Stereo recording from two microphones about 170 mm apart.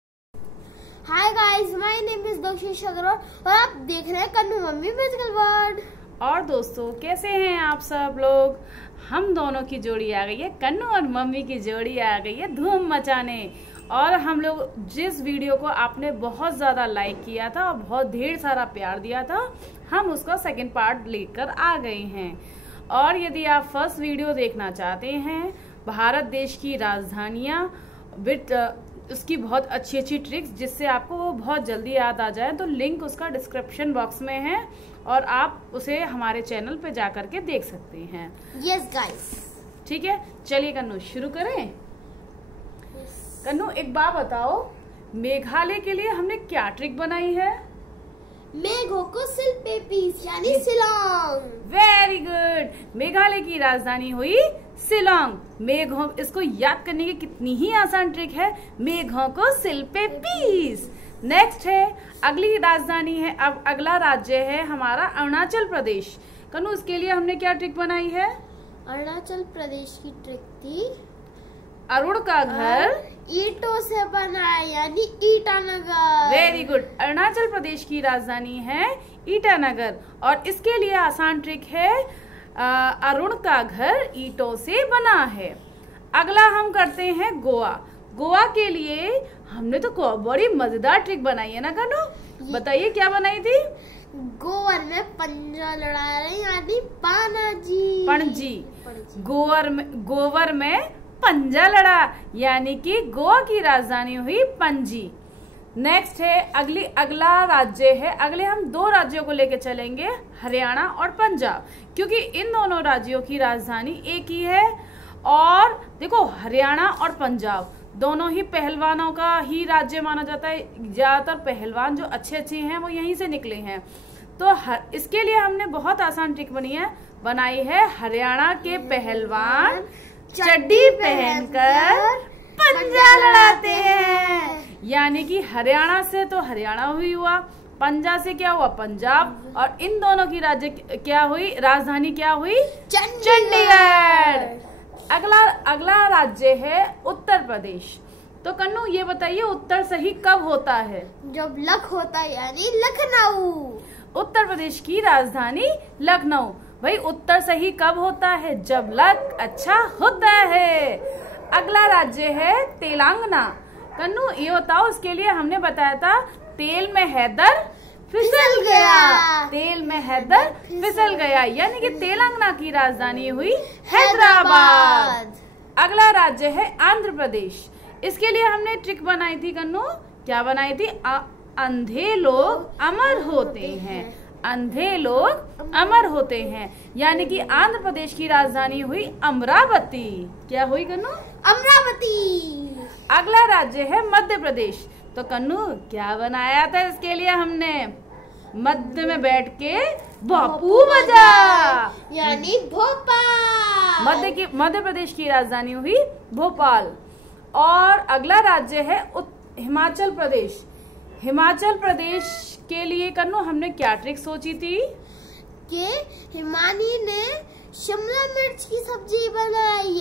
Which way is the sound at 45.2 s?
10° right (ahead or behind).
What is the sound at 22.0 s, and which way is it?
A woman's voice, 5° right (ahead or behind).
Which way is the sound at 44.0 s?
10° right (ahead or behind).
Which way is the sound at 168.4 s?
15° left (ahead or behind).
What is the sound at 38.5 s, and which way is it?
A child's voice, 20° left (ahead or behind).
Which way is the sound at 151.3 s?
20° left (ahead or behind).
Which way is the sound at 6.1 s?
5° right (ahead or behind).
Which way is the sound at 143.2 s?
Centre (ahead or behind).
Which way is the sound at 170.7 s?
Centre (ahead or behind).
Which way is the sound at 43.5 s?
15° right (ahead or behind).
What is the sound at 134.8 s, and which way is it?
A woman's voice, 5° right (ahead or behind).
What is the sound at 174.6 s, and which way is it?
A child's voice, 20° left (ahead or behind).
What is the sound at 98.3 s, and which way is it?
A woman's voice, 5° right (ahead or behind).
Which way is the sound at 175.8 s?
15° right (ahead or behind).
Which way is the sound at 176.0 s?
15° right (ahead or behind).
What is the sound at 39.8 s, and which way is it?
A woman's voice, 5° right (ahead or behind).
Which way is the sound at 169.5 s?
15° right (ahead or behind).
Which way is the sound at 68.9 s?
25° left (ahead or behind).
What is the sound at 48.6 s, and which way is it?
A child's voice, 25° left (ahead or behind).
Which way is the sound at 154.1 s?
10° right (ahead or behind).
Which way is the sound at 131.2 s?
15° left (ahead or behind).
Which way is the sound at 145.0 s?
15° right (ahead or behind).